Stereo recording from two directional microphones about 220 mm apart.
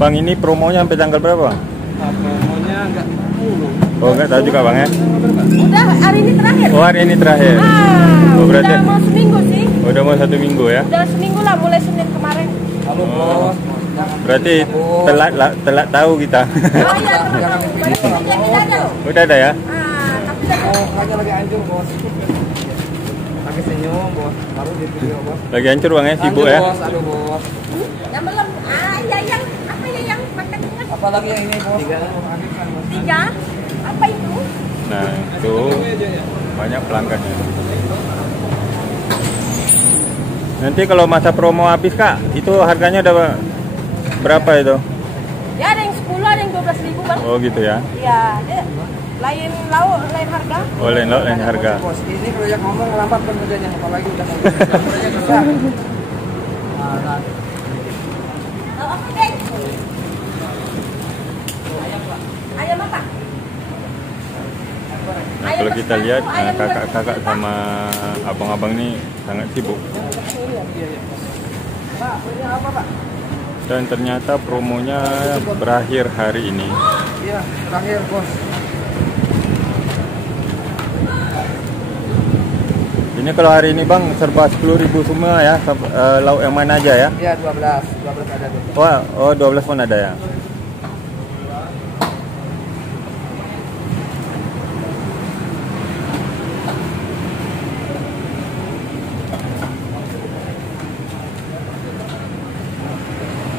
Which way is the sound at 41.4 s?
5° right (ahead or behind).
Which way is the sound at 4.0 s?
10° right (ahead or behind).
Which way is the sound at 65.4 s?
Centre (ahead or behind).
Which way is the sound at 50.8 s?
5° right (ahead or behind).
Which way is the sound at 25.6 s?
Centre (ahead or behind).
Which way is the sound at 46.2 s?
5° right (ahead or behind).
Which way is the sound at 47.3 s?
5° right (ahead or behind).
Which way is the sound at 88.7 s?
15° right (ahead or behind).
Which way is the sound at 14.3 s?
Centre (ahead or behind).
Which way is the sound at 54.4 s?
Centre (ahead or behind).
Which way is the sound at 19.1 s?
5° left (ahead or behind).